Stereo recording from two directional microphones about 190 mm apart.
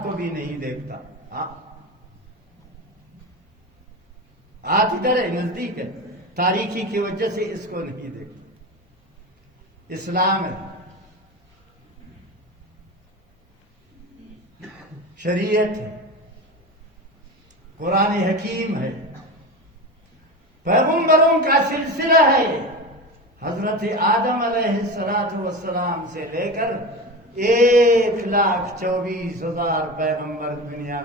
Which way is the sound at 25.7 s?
45° right (ahead or behind).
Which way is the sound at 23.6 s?
50° right (ahead or behind).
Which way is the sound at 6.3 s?
45° right (ahead or behind).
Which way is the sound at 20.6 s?
45° right (ahead or behind).